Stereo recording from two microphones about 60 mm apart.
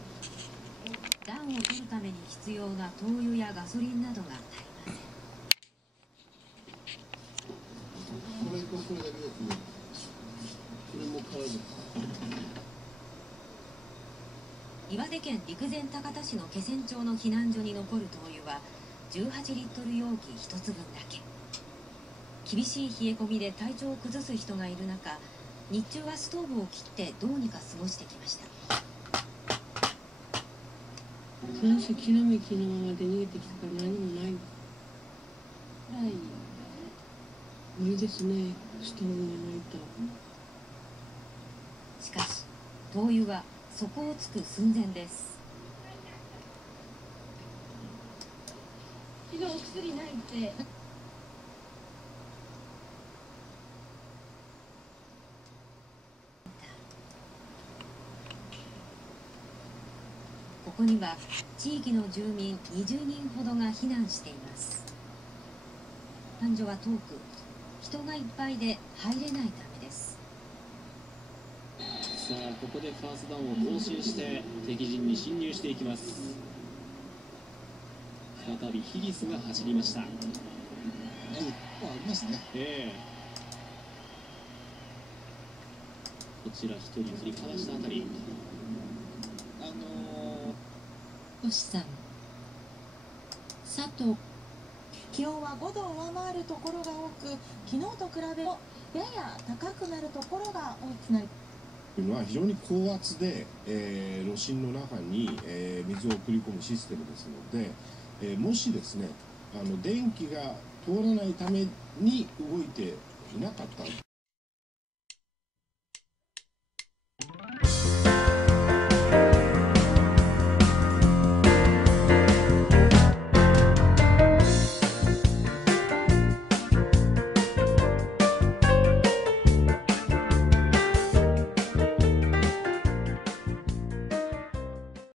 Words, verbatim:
暖を取るために必要な灯油やガソリンなどが足りません。これとこれだけですね。これも買う。岩手県陸前高田市の気仙町の避難所に残る灯油はじゅうはちリットル容器ひとつぶんだけ。厳しい冷え込みで体調を崩す人がいる中、日中はストーブを切ってどうにか過ごしてきました。その人木の実木のままで逃げてきたから何もない。ないよね。無理ですね、ストーブがないと。しかし灯油は底をつく寸前です。昨日お薬ないって。ここには地域の住民にじゅうにんほどが避難しています。避難所は遠く、人がいっぱいで入れないためです。さあ、ここでファーストダウンを更新して敵陣に侵入していきます。再びヒリスが走りました。ありますね。えー、こちら一人振りかわしたあたり、あのー、星さん、佐藤、気温はごどを上回るところが多く、昨日と比べるとやや高くなるところが多くなる。というのは非常に高圧で、えー、炉心の中に、えー、水を送り込むシステムですので、えー、もしですね、あの電気が通らないために動いていなかった。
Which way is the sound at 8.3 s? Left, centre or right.
Centre.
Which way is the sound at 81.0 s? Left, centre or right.
Centre.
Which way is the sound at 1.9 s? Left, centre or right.
Centre.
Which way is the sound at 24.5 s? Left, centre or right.
Centre.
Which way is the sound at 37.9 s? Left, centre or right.
Centre.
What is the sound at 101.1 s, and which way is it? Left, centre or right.
Speech, centre.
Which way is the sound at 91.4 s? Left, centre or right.
Centre.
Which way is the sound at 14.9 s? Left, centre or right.
Centre.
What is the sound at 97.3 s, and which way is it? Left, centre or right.
Speech, centre.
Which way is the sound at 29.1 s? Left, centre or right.
Right.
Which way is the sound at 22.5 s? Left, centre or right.
Centre.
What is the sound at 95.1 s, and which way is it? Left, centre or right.
Speech, centre.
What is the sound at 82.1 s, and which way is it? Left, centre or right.
Speech, centre.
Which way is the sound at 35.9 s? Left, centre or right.
Centre.